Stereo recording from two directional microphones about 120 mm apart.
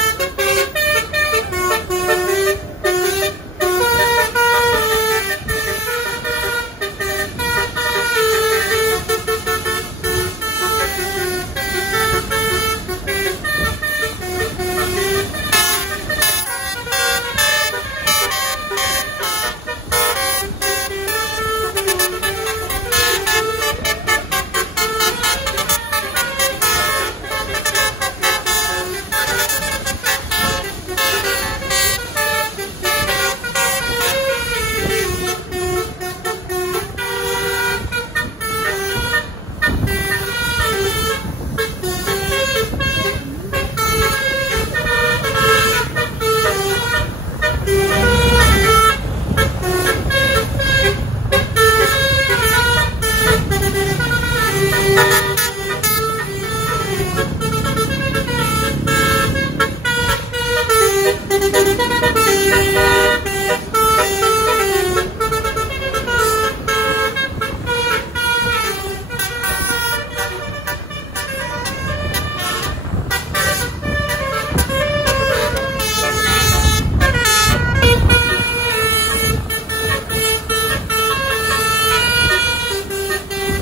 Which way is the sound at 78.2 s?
20° right (ahead or behind).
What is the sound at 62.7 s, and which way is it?
Vehicle, centre (ahead or behind).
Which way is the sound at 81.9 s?
Centre (ahead or behind).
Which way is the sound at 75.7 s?
Centre (ahead or behind).